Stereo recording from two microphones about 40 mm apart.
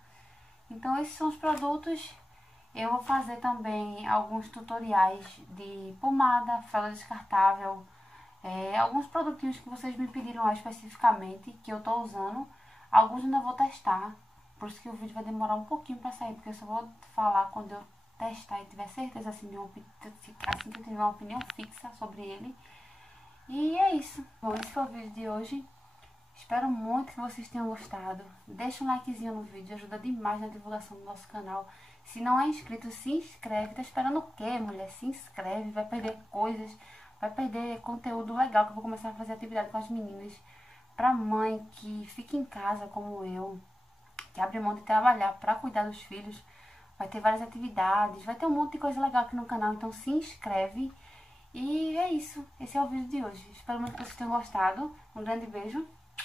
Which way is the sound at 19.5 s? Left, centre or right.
Centre.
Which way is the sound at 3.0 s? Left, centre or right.
Centre.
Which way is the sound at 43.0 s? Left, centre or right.
Centre.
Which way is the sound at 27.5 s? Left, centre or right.
Centre.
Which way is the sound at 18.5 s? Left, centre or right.
Centre.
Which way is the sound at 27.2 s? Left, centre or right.
Left.